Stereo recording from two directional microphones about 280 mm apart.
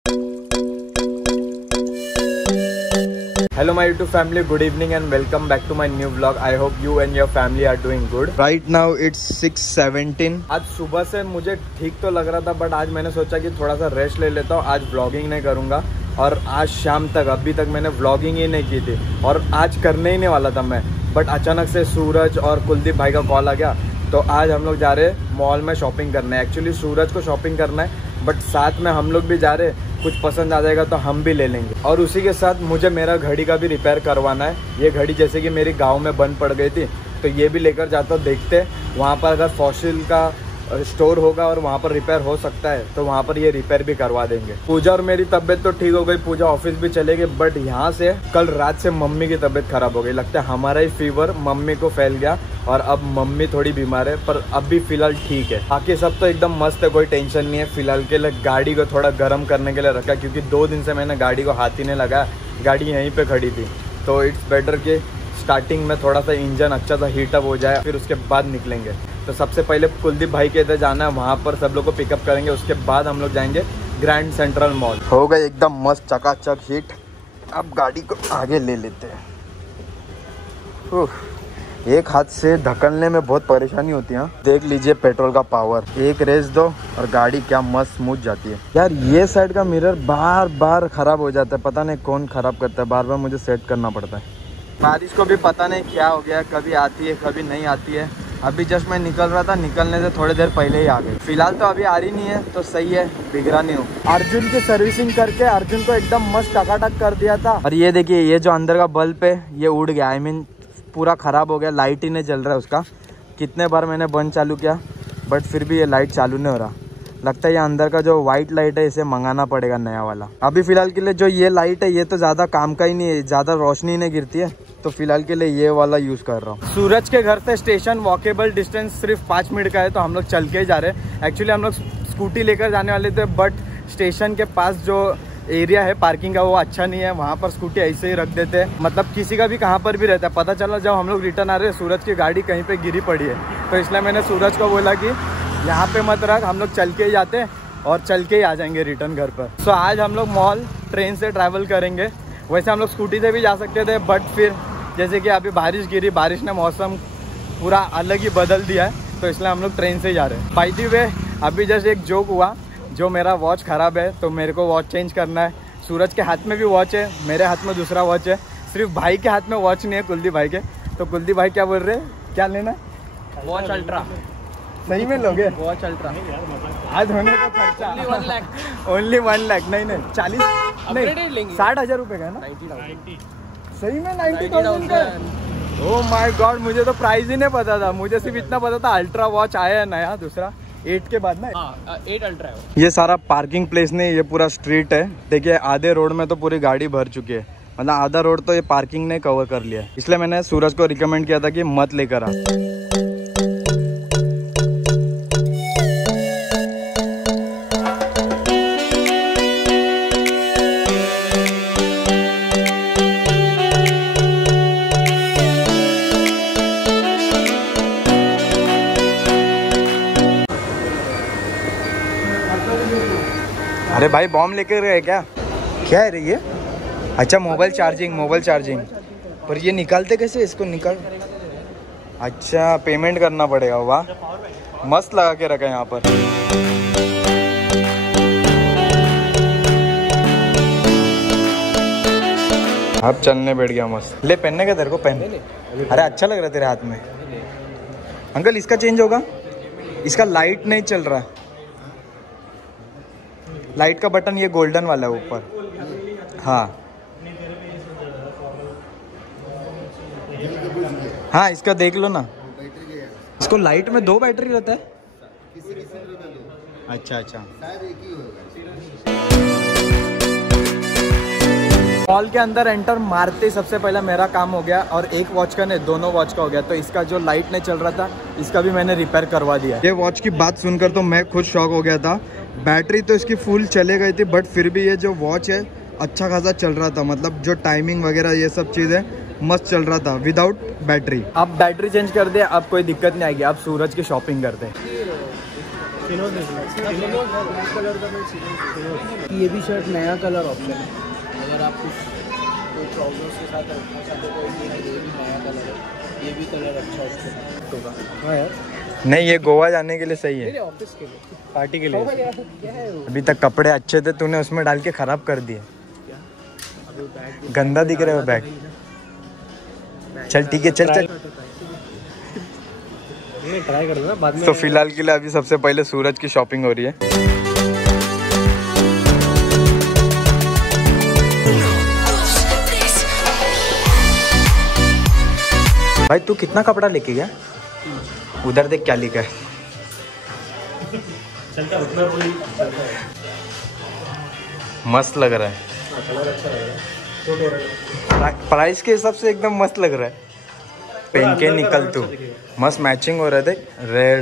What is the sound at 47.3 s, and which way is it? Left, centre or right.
Speech, centre.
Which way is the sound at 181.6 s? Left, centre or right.
Centre.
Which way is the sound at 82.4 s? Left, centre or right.
Centre.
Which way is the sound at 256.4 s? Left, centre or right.
Centre.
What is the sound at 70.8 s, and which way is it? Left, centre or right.
Speech, centre.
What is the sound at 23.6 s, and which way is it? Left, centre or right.
Speech, centre.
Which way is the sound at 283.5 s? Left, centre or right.
Centre.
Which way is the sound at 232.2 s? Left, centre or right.
Centre.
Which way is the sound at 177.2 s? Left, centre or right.
Left.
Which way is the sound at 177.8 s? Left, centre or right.
Centre.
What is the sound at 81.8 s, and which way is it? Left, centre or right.
Speech, centre.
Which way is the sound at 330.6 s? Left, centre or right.
Centre.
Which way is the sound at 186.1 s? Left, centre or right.
Centre.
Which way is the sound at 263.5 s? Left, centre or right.
Left.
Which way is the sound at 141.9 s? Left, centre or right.
Centre.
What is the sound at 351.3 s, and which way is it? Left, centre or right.
A man's voice, centre.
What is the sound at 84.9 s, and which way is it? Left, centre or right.
Speech, centre.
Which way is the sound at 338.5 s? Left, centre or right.
Centre.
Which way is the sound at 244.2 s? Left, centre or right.
Centre.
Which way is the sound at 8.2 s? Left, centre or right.
Centre.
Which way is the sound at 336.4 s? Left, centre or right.
Centre.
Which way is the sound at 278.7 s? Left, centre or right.
Centre.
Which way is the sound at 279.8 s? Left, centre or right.
Centre.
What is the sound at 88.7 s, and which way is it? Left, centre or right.
Speech, centre.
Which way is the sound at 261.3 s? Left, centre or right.
Centre.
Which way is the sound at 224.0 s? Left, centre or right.
Centre.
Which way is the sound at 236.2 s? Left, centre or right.
Centre.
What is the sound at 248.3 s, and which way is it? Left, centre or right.
A man's voice, centre.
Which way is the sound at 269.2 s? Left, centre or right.
Centre.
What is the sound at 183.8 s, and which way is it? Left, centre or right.
Speech, centre.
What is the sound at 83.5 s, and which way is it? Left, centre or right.
Speech, centre.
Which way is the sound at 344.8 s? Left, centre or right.
Centre.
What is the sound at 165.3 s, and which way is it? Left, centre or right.
Speech, centre.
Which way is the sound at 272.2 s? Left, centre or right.
Centre.